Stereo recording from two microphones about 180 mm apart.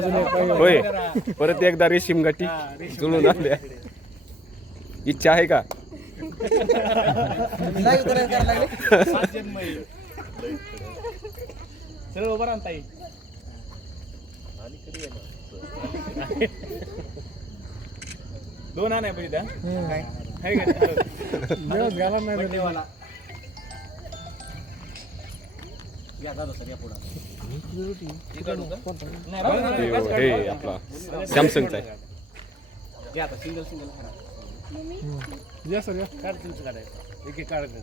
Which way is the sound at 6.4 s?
65° right (ahead or behind).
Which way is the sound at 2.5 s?
45° left (ahead or behind).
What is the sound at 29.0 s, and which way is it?
Speech, 35° right (ahead or behind).